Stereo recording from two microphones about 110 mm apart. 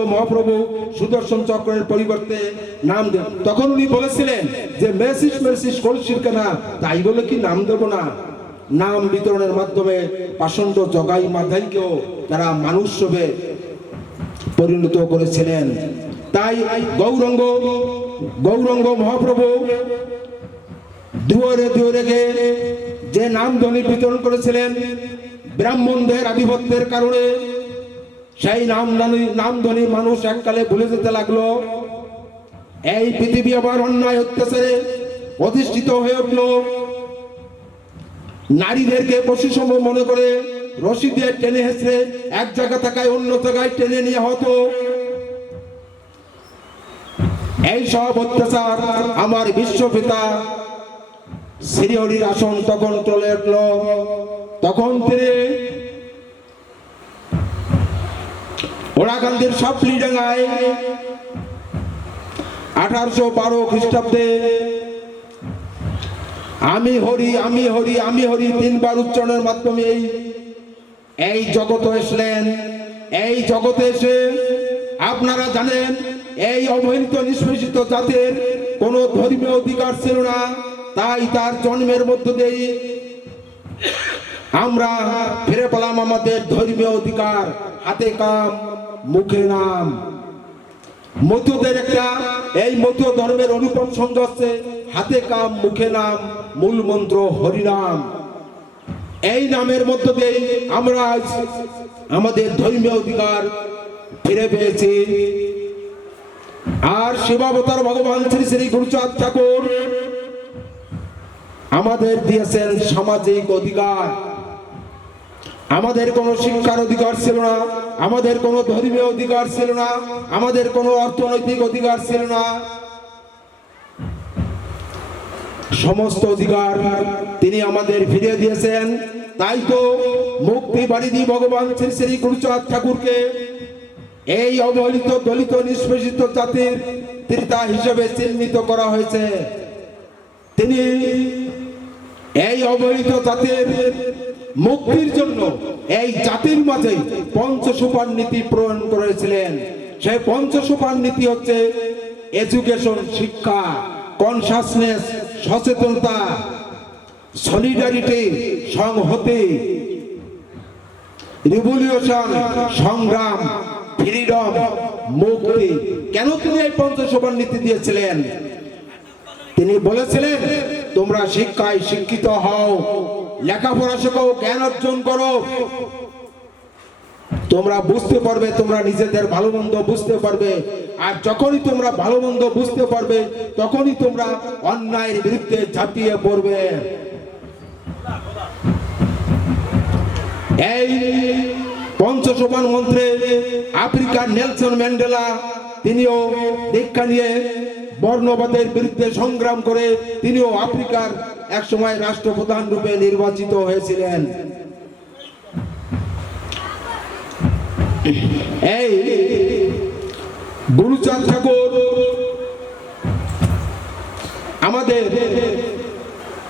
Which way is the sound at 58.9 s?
20° left (ahead or behind).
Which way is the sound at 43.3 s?
20° left (ahead or behind).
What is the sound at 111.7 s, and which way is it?
A man's voice, 20° left (ahead or behind).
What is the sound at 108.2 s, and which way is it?
Speech, 20° left (ahead or behind).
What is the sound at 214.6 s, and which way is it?
A man's voice, 20° left (ahead or behind).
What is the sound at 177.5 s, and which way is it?
A man's voice, 20° left (ahead or behind).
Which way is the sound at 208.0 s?
20° left (ahead or behind).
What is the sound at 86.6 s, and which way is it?
A man's voice, 20° left (ahead or behind).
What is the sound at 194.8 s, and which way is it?
A man's voice, 20° left (ahead or behind).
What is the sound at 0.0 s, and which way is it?
A man's voice, 20° left (ahead or behind).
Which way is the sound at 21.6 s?
20° left (ahead or behind).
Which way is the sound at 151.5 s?
20° left (ahead or behind).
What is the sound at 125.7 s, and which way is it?
A man's voice, 20° left (ahead or behind).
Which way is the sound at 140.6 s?
20° left (ahead or behind).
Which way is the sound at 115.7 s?
20° left (ahead or behind).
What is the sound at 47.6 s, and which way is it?
A man's voice, 20° left (ahead or behind).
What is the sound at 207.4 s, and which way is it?
Music, centre (ahead or behind).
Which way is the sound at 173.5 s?
20° left (ahead or behind).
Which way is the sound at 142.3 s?
20° left (ahead or behind).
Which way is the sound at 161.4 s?
20° left (ahead or behind).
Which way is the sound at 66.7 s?
20° left (ahead or behind).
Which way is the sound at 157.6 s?
20° left (ahead or behind).